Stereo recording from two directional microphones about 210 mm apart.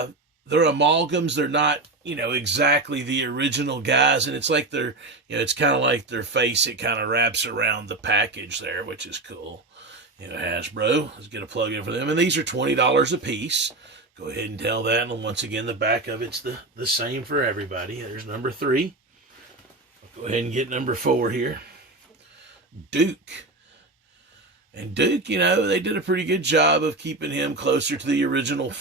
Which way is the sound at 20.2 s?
35° right (ahead or behind).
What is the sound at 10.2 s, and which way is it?
Speech, 55° right (ahead or behind).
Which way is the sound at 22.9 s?
55° right (ahead or behind).